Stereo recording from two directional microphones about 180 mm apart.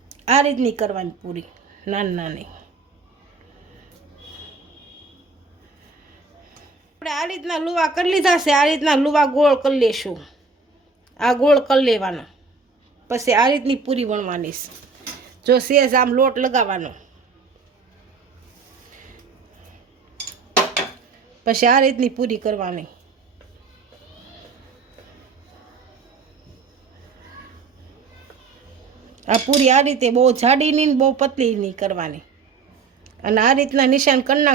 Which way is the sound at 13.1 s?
15° right (ahead or behind).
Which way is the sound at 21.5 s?
55° right (ahead or behind).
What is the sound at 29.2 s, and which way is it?
Speech, 35° right (ahead or behind).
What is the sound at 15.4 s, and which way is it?
A man's voice, 55° right (ahead or behind).